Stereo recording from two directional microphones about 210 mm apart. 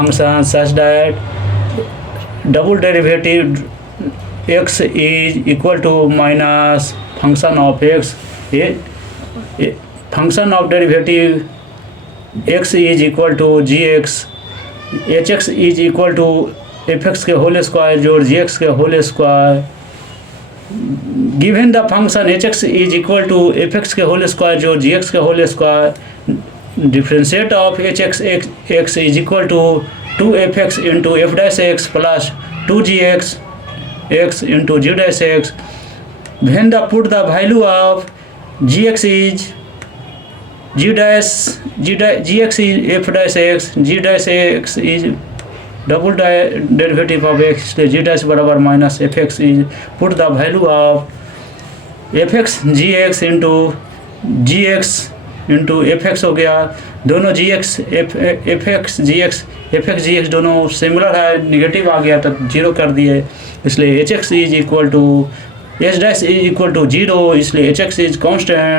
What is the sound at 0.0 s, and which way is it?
Speech, 40° right (ahead or behind).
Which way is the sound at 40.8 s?
45° right (ahead or behind).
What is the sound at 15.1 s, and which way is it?
Speech, 45° right (ahead or behind).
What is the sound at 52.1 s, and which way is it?
A man's voice, 45° right (ahead or behind).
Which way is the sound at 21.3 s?
45° right (ahead or behind).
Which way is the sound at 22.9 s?
45° right (ahead or behind).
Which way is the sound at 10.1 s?
45° right (ahead or behind).